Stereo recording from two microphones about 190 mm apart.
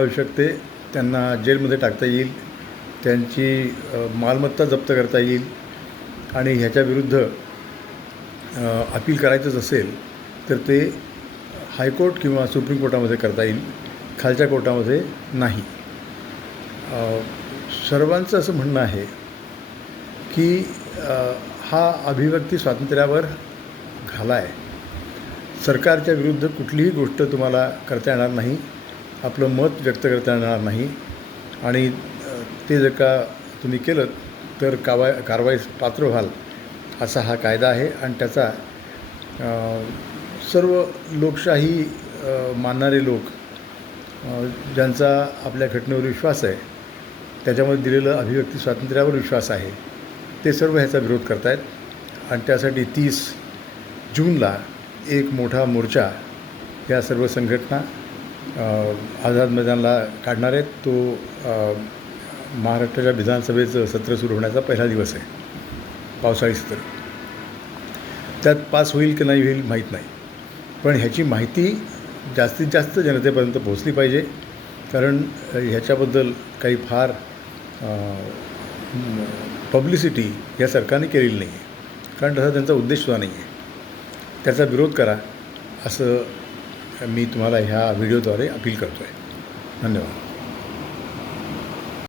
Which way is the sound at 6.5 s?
15° right (ahead or behind).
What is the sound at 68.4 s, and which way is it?
Speech, 15° right (ahead or behind).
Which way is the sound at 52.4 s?
15° right (ahead or behind).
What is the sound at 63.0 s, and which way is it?
Speech, 15° right (ahead or behind).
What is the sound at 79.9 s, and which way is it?
Speech, 15° right (ahead or behind).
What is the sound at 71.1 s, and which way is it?
Speech, 15° right (ahead or behind).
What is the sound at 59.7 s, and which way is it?
Speech, 15° right (ahead or behind).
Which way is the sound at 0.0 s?
15° right (ahead or behind).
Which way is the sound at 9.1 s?
15° right (ahead or behind).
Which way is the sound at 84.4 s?
15° right (ahead or behind).